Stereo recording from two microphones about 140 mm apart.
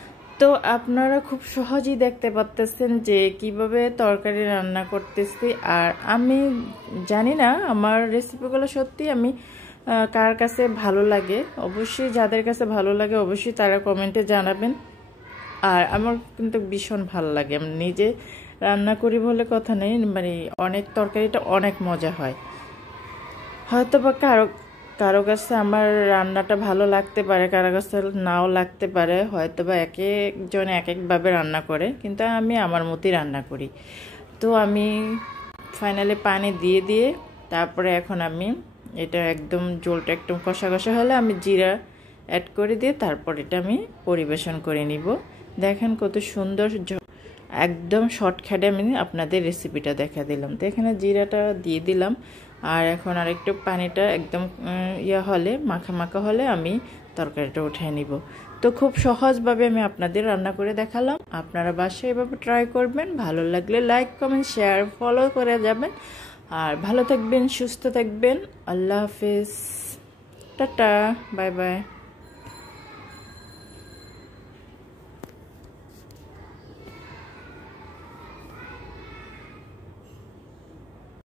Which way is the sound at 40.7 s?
5° left (ahead or behind).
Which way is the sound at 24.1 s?
15° left (ahead or behind).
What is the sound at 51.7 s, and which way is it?
A woman's voice, 5° left (ahead or behind).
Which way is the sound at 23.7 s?
5° left (ahead or behind).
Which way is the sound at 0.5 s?
15° left (ahead or behind).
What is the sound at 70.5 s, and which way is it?
Speech, 10° left (ahead or behind).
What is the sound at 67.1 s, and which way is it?
Speech, 15° left (ahead or behind).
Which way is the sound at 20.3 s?
10° left (ahead or behind).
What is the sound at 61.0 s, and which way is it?
Speech, 5° left (ahead or behind).